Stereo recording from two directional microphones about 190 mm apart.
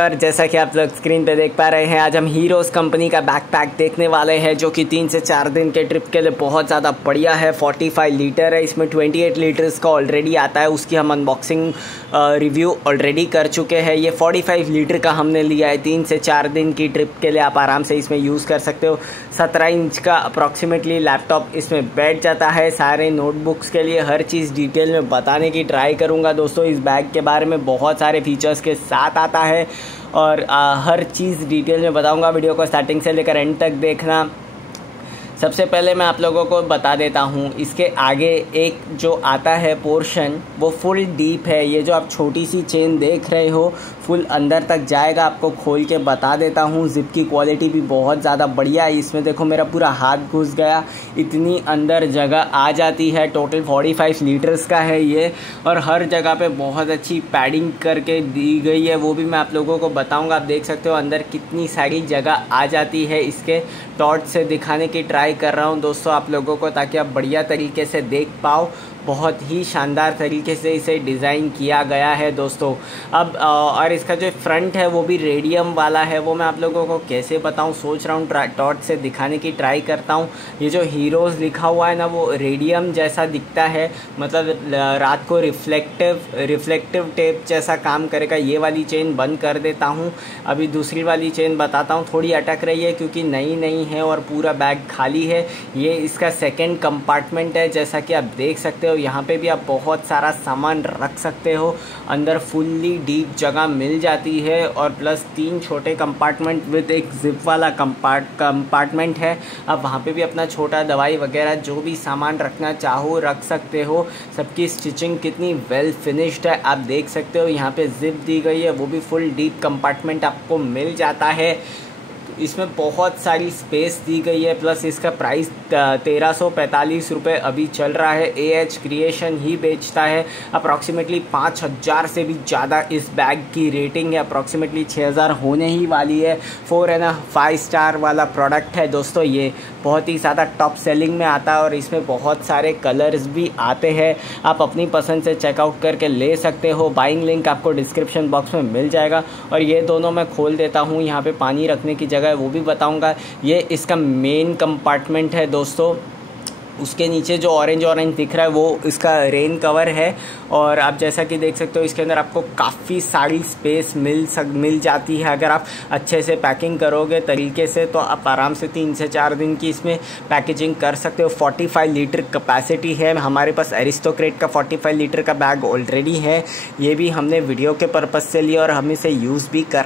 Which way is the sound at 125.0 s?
Centre (ahead or behind).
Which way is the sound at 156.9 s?
Centre (ahead or behind).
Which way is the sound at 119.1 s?
5° right (ahead or behind).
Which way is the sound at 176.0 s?
20° left (ahead or behind).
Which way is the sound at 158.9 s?
15° left (ahead or behind).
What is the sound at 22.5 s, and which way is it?
A man's voice, 10° left (ahead or behind).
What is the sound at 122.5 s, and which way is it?
Speech, 5° right (ahead or behind).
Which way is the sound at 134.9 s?
20° left (ahead or behind).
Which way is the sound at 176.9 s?
10° left (ahead or behind).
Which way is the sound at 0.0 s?
10° left (ahead or behind).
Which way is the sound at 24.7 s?
20° right (ahead or behind).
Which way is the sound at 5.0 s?
15° left (ahead or behind).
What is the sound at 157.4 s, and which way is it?
Speech, centre (ahead or behind).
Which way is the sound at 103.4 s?
Centre (ahead or behind).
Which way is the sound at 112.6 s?
Centre (ahead or behind).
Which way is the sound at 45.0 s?
15° left (ahead or behind).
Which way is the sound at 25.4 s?
Centre (ahead or behind).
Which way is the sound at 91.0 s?
Centre (ahead or behind).